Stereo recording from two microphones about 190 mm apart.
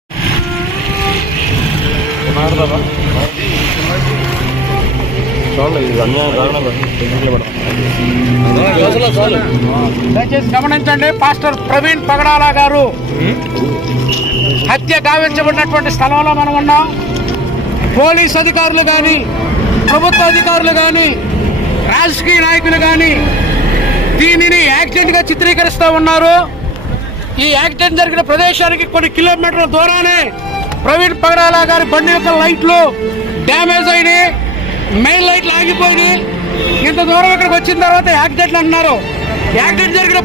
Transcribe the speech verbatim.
చూడండి, ఇది అన్యాయం కారణం దయచేసి గమనించండి. పాస్టర్ ప్రవీణ్ పగడాల గారు హత్య గావించబడినటువంటి స్థలంలో మనం ఉన్నాం. పోలీస్ అధికారులు కానీ, ప్రభుత్వ అధికారులు కానీ, రాజకీయ నాయకులు కానీ దీనిని యాక్సిడెంట్గా చిత్రీకరిస్తూ ఉన్నారు. ఈ యాక్సిడెంట్ జరిగిన ప్రదేశానికి కొన్ని కిలోమీటర్ల దూరానే ప్రవీణ్ పగడాల గారి బండి యొక్క లైట్లు డ్యామేజ్ అయినాయి, మెయిన్ లైట్లు ఆగిపోయినాయి. ఇంత దూరం ఇక్కడికి వచ్చిన తర్వాత యాక్సిడెంట్లు అంటున్నారు. యాక్సిడెంట్ జరిగిన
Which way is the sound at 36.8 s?
20° left (ahead or behind).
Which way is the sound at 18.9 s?
15° left (ahead or behind).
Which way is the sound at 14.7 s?
Centre (ahead or behind).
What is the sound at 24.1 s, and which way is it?
A man's voice, 85° left.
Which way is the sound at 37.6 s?
20° left (ahead or behind).